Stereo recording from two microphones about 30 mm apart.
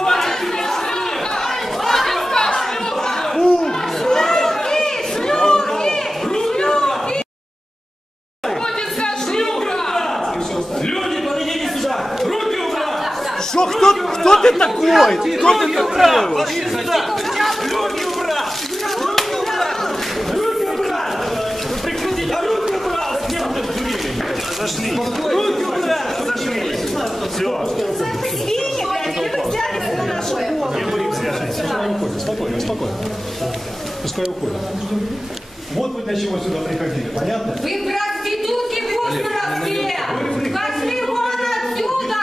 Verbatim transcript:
Что, кто, кто ты такой? Кто ты такой? Руки убрать! Руки убрать! Руки убрать! Прекратите! Руки убрать! Где вы тут дурили? Зашли! Руки убрать! Зашли! Все! Свиньи, блядь, или вы взяли на нашу голову? Не будем взять. Спокойно, спокойно. Пускай уходит. Вот вы для чего сюда приходили, понятно? Вы проститутки просто все! Пошли вон отсюда!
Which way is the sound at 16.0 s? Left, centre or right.
Centre.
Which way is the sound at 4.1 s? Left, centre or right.
Centre.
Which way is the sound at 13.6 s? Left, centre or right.
Centre.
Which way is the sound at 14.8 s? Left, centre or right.
Centre.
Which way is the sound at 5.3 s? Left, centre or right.
Left.